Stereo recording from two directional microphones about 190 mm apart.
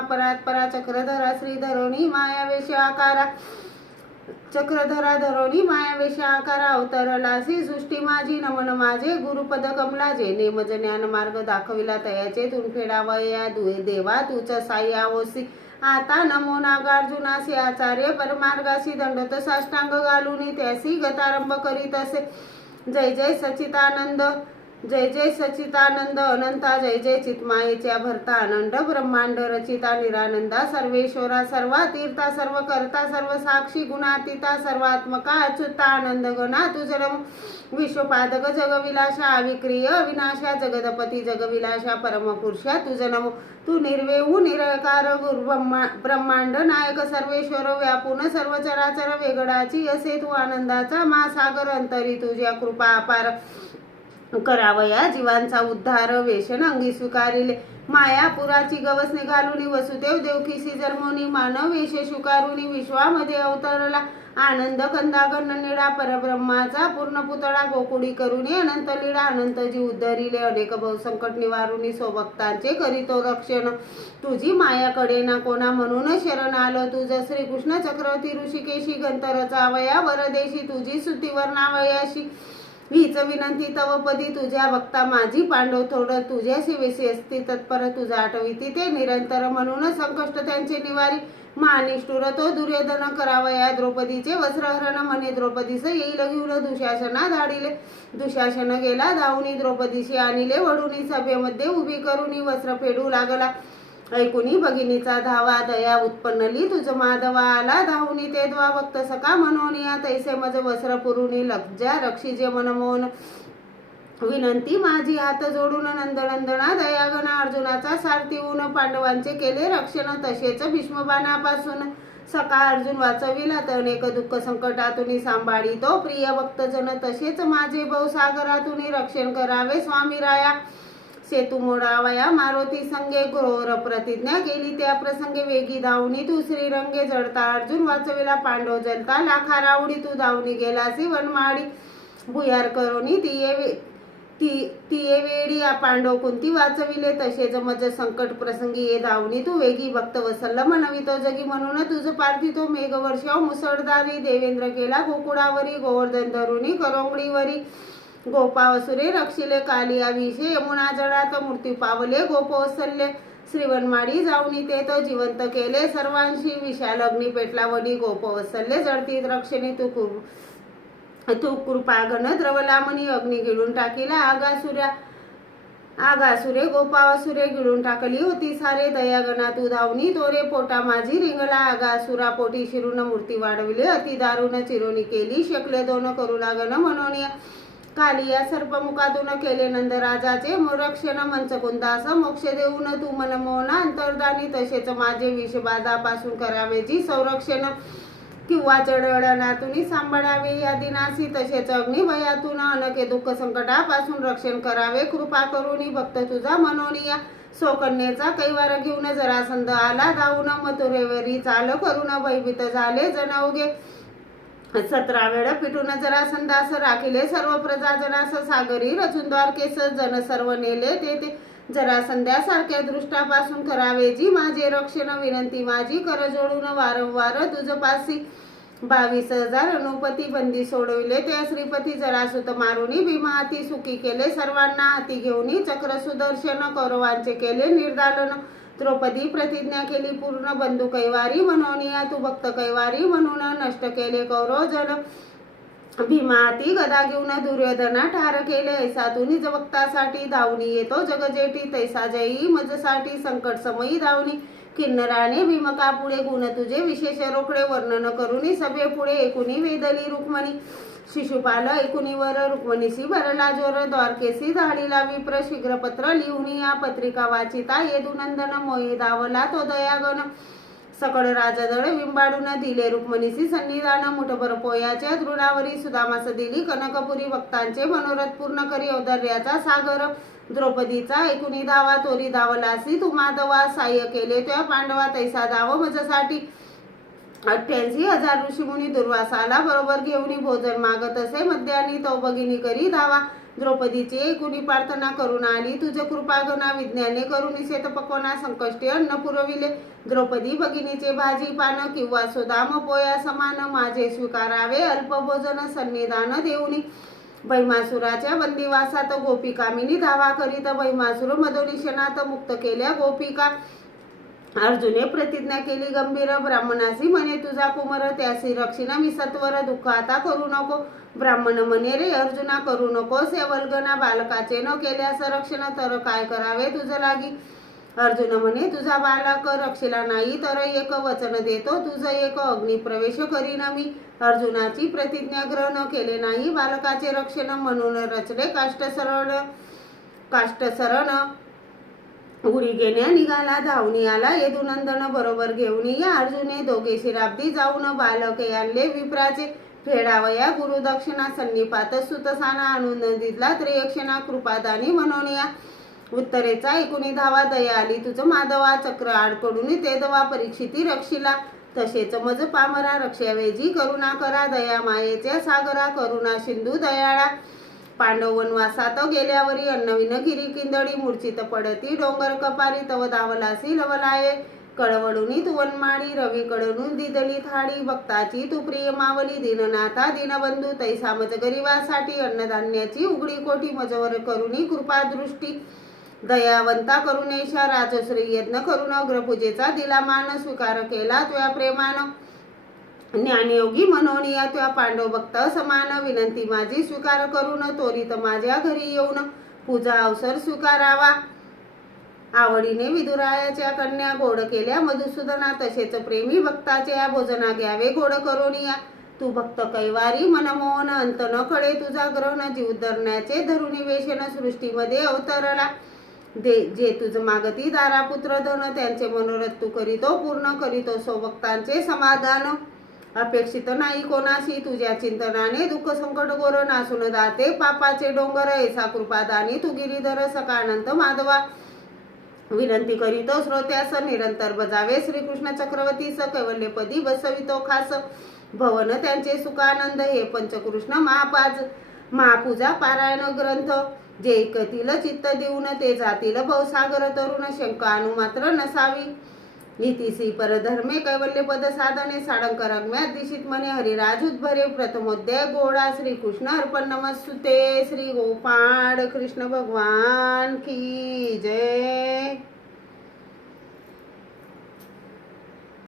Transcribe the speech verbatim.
परात्परा चक्रधरा श्रीधरोनी मायावेश आकारा चक्रधरा धरोनी मायावेश आकारा अवतरलासी सृष्टी माझी नमन माझे गुरुपद कमलाजे नेमज ज्ञान मार्ग दाखविला तयाचे तुन फेडावया दुए देवा तुझ साह्या होसी आता नमो नागार्जुनासी आचार्य परमार्गासी दंडत साष्टांग घालुनी त्यासी गतारंभ करीत असे जय जय सचितानंद जय जय सचितानंद अनंता जय जय चित्मायेच्या भरता आनंद ब्रह्मांड रचिता निरानंदा सर्वेश्वरा सर्वातीर्था सर्व करता सर्व साक्षी गुणातीता सर्वात्मका अच्युता आनंद गणा तुझ विश्वपादक जगविलाशा अविक्रिय विनाशा जगदपती जगविलाशा परमपुरुषा तुझ नमो तू निर्वेहू निराकार गुरु ब्रह्मांड नायक सर्वेश्वर व्यापून सर्व चराचर वेगळाची असे तू आनंदाचा महासागर अंतरी तुझ्या कृपा अपार करावया जीवांचा उद्धार वेशन अंगी स्वीकारिले मायापुराची गवसने घालुनी वसुदेव देवकीसी जन्मोनी मानव वेश स्वीकारुनी विश्वामध्ये अवतरला आनंद कंदागण निळा परब्रह्माचा पूर्ण पुतळा गोकुळी करुनी अनंत लीळा अनंत जी उद्धरिले अनेक बहुसंकट निवारुनी स्वभक्तांचे करीतो रक्षण तुझी मायाकडे ना कोणा म्हणून शरण आलो तुझ श्रीकृष्ण चक्रवर्ती ऋषिकेशी गंतरचा अवया वरदेशी तुझी स्तुतीवर नावयाशी हीच विनंती तव पदी तुझ्या भक्ता माझी पांडव थोड तुझ्या सेवेसी असती तत्पर तुझा आठविती ते निरंतर म्हणून संकष्ट त्यांचे निवारी महानिष्ठुर तो दुर्योधन करावया द्रौपदीचे वस्त्रहरण म्हणे द्रौपदीस येईल घेऊन दुशासना धाडिले दुशासन गेला धावणी द्रौपदीशी आणिले वडुनी सभेमध्ये उभी करुनी वस्त्र फेडू लागला ऐकुनी भगिनीचा धावा दया उत्पन्नली तुझ माधवा आला धावणी ते द्वा भक्त सका मनोनिया तैसे मज वस्त्र पुरुनी लज्जा रक्षिजे मनमोहन विनंती माझी हात जोडून नंदनंदना दयागणा अर्जुनाचा सारथी होऊन पांडवांचे केले रक्षण तसेच भीष्मबाणापासून सका अर्जुन वाचविला तर अनेक दुःख संकटातून सांभाळी तो प्रिय भक्तजन तसेच माझे भवसागरातून रक्षण करावे स्वामी राया सेतू मोडावया मारुती संगे घोर प्रतिज्ञा केली त्या प्रसंगे वेगी धावणी तू श्रीरंगे जडता अर्जुन वाचविला पांडव जलता लाखा रावडी तू धावणी गेलासी वनमाडी भुयार करोनी तिये ती तिये वेळी या पांडव कुंती वाचविले तसेच मज संकट प्रसंगी ये धावणी तू वेगी भक्त वसल्ल म्हणवितो जगी म्हणून तुझ पार्थितो मेघ वर्षाव मुसळधारी देवेंद्र केला गोकुळावरी गोवर्धन धरुणी करंगडीवरी गोपावसुरे रक्षिले कालिया विषे यमुना जडात मूर्ती पावले गोपवत्सल्य श्रीवनमाडी जाऊनी ते तो जिवंत केले सर्वांशी विशाल अग्नी पेटला वनी गोपवत्सल्य जडती रक्षणी तू तू कृपागण द्रवलामणी अग्नी गिळून टाकीला आगासुऱ्या आगासुरे गोपावसुरे गिळून टाकली होती सारे दयागणा तू धावणी तोरे पोटा माझी रिंगला आगासुरा पोटी शिरून मूर्ती वाढविले अति दारुण चिरोणी केली शकले दोन करुणागण मनोनिया कालिया सर्पमुखातून केले नंद राजाचे मोरक्षण मंचकुंदास मोक्ष देऊन तू मनमोहना अंतर्धानी तसेच माझे विषबाधापासून करावे जी संरक्षण किंवा चढवडणातून सांभाळावे या दिनासी तसेच अग्निभयातून अनेक दुःख संकटापासून रक्षण करावे कृपा करुनी भक्त तुझा मनोनिया सौकन्येचा कैवार घेऊन जरासंध आला धावून मथुरेवरी चाल करून भयभीत झाले जनवगे सतरा वेळ पिटून जरासंधास राखिले सर्व प्रजाजनास सागरी रचून द्वारकेस जन सर्व नेले ते ते जरासंध्यासारख्या दृष्टापासून करावे जी माझे रक्षण विनंती माझी कर जोडून वारंवार तुझ पासी बावीस हजार अनुपती बंदी सोडविले त्या श्रीपती जरासुत मारुनी भीमा हाती सुखी केले सर्वांना हाती घेऊन चक्र सुदर्शन कौरवांचे केले निर्दालन द्रौपदी प्रतिज्ञा केली पूर्ण बंधू कैवारी मनोनिया तू भक्त कैवारी म्हणून नष्ट केले कौरव जन भीमा ती गदा घेऊन दुर्योधना ठार केले. ऐसा तू निज भक्तासाठी धावणी येतो जगजेठी. तैसा जयी मजसाठी संकट समयी धावणी. किन्नराने भीमका पुढे गुण तुझे विशेष रोकडे. वर्णन करुनी सभे पुढे एकुणी वेदली रुक्मणी. शिशुपाल ऐकुनी वर रुक्मणीसी भरला जोर. द्वारकेसी झाडीला विप्र शीघ्र पत्र लिहुनी. या पत्रिका वाचिता येदुनंदन मोये धावला तो दयागण. सकळ राजदळ विंबाडून दिले रुक्मणीसी सन्निधान. मुठभर पोयाच्या तृणावरी सुदामास दिली कनकपुरी. भक्तांचे मनोरथ पूर्ण करी औदार्याचा सागर. द्रौपदीचा ऐकुनी धावा तोरी धावलासी तू माधवा. साह्य केले त्या पांडवा तैसा धाव मजसाठी. अठ्ठ्याऐंशी हजार ऋषीमुनी दुर्वासाला बरोबर घेऊन भोजन मागत असे मध्यानी. तो भगिनी करी धावा. द्रौपदीची ऐकुनी प्रार्थना करून आली तुझ कृपागना. विज्ञाने करून शेत पकवना संकष्टी अन्न पुरविले. द्रौपदी भगिनीचे भाजी पान किंवा सुदाम पोया समान. माझे स्वीकारावे अल्प भोजन सन्निधान देऊनी. भैमासुराच्या बंदिवासात गोपिकामिनी धावा करीत. भैमासुर मदोनिशनात मुक्त केल्या गोपिका. अर्जुने प्रतिज्ञा केली गंभीर. ब्राह्मणासी म्हणे तुझा कुमर. त्यासी रक्षिणा मी सत्वर. दुःख आता करू नको. ब्राह्मण म्हणे रे अर्जुना करू नकोस या वल्गना. बालकाचे न केल्यास रक्षण तर काय करावे तुझ लागी. अर्जुन म्हणे तुझा बालक रक्षिला नाही तर एक वचन देतो तुझ एक. अग्नी प्रवेश करीन मी. अर्जुनाची प्रतिज्ञा ग्रहण केले नाही बालकाचे रक्षण. म्हणून रचले काष्ट सरळ काष्ट सरण. उडी घेण्या निघाला धावणी आला येदुनंदन. बरोबर घेऊन या अर्जुने दोघे शिराब्दी जाऊन. बालके आणले विप्राचे फेडावया गुरुदक्षिणा. सन्निपात सुतसाना अनुनंदितला त्रियक्षणा. कृपादानी म्हणून या उत्तरेचा ऐकुनी धावा. दया आली तुझ माधवा. चक्र आडकडून ते दवा परीक्षिती रक्षिला. तसेच मज पामरा रक्षावेजी करुणा करा. दया मायेच्या सागरा करुणा सिंधू दयाळा. पांडव वनवासात गेल्यावरी अन्नविन गिरी किंदडी. मूर्छित पडती डोंगर कपारी. तव धावलासी लवलाये कळवडुनी तू वनमाळी. रवी कडून दिदली थाळी. भक्ताची तू प्रिय मावली. दीननाथा दीनबंधू तैसा मज गरिबासाठी. अन्नधान्याची उघडी कोठी मजवर करुणी कृपा दृष्टी. दयावंता करुणेशा राजश्री यज्ञ करून अग्रपूजेचा दिला मान. स्वीकार केला तुया प्रेमान. ज्ञानयोगी मनोनिया तुया पांडव भक्त समान. विनंती माझी स्वीकार करून त्वरित माझ्या घरी येऊन. पूजा अवसर स्वीकारावा. आवडीने विदुरायाच्या कन्या गोड केल्या मधुसूदना. तसेच प्रेमी भक्ताचे या भोजना घ्यावे गोड करोनिया. तू भक्त कैवारी मनमोहन. अंत न कळे तुझा ग्रहण. जीव धरण्याचे धरुणी वेशन सृष्टीमध्ये अवतरला. दे जे तुझ मागती दारा पुत्र धन. त्यांचे मनोरथ तू करीतो पूर्ण. करीतो स्वभक्तांचे समाधान. अपेक्षित नाही कोणाशी तुझ्या चिंतनाने. दुःख संकट गोर नासून दाते पापाचे डोंगर. ऐसा कृपादानी तू गिरीधर सकानंत माधवा. विनंती करीतो श्रोत्यास निरंतर बजावे श्रीकृष्ण चक्रवर्तीस. कैवल्यपदी बसवितो खास. भवन त्यांचे सुखानंद. हे पंचकृष्ण महापाज महापूजा पारायण ग्रंथ. जे ऐकतील चित्त देऊन ते जातील भवसागर तरुण. शंका अनुमात्र नसावी. इतिसी परधर्मे कैवल्यपद साधने. साडंकर अज्ञात दिशित म्हणे हरिराज उद्भरे. प्रथमोध्याय गोडा. श्रीकृष्ण अर्पण नमस्तुते. श्री गोपाळ कृष्ण भगवान की जय.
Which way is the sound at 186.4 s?
20° left (ahead or behind).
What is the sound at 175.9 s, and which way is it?
A woman's voice, 20° left (ahead or behind).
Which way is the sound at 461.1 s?
15° left (ahead or behind).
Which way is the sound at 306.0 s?
20° left (ahead or behind).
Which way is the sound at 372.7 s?
20° left (ahead or behind).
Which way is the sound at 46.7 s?
20° left (ahead or behind).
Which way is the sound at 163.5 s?
20° left (ahead or behind).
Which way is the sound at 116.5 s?
20° left (ahead or behind).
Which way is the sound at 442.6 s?
20° left (ahead or behind).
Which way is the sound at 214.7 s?
20° left (ahead or behind).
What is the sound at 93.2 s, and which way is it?
A woman's voice, 20° left (ahead or behind).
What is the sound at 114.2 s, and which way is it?
A woman's voice, 20° left (ahead or behind).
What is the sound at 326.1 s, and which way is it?
A woman's voice, 20° left (ahead or behind).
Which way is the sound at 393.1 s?
20° left (ahead or behind).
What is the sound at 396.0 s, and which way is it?
A woman's voice, 20° left (ahead or behind).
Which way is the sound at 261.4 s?
20° left (ahead or behind).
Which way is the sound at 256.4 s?
20° left (ahead or behind).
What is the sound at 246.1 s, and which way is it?
A woman's voice, 20° left (ahead or behind).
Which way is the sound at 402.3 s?
20° left (ahead or behind).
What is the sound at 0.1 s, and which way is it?
A woman's voice, 20° left (ahead or behind).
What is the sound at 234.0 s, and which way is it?
A woman's voice, 20° left (ahead or behind).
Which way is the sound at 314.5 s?
20° left (ahead or behind).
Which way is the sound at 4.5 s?
20° left (ahead or behind).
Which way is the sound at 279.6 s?
20° left (ahead or behind).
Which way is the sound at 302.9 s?
20° left (ahead or behind).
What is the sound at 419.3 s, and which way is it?
A woman's voice, 20° left (ahead or behind).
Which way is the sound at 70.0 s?
20° left (ahead or behind).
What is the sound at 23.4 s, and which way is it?
A woman's voice, 20° left (ahead or behind).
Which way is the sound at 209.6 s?
20° left (ahead or behind).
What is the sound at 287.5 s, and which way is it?
A woman's voice, 20° left (ahead or behind).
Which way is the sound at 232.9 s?
20° left (ahead or behind).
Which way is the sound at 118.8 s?
20° left (ahead or behind).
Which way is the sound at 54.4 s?
20° left (ahead or behind).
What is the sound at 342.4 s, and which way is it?
A woman's voice, 20° left (ahead or behind).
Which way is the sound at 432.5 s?
20° left (ahead or behind).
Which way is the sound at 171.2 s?
20° left (ahead or behind).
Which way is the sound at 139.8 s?
20° left (ahead or behind).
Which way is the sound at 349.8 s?
20° left (ahead or behind).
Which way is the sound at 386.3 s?
20° left (ahead or behind).